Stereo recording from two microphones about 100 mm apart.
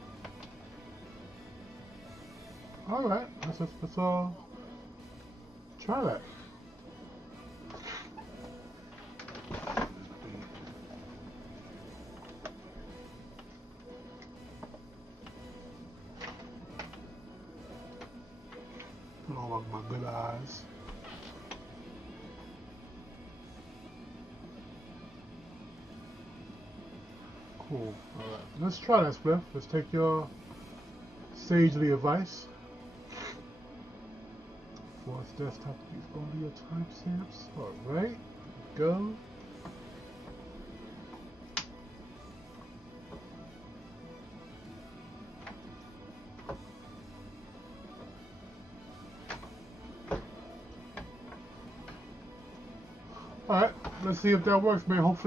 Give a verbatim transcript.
Alright, let's just let's uh try that. Put on my good eyes. Cool. Alright, let's try that, Spliff. Let's take your sagely advice. Force desktop use only your timestamps. Alright, go. Alright, let's see if that works, man. Hopefully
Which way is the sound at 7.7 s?
35° right (ahead or behind).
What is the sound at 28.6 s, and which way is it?
Speech, 35° right (ahead or behind).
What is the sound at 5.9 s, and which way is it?
Speech, 30° right (ahead or behind).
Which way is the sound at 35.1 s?
35° right (ahead or behind).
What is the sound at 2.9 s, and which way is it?
Speech, 35° right (ahead or behind).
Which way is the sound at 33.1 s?
35° right (ahead or behind).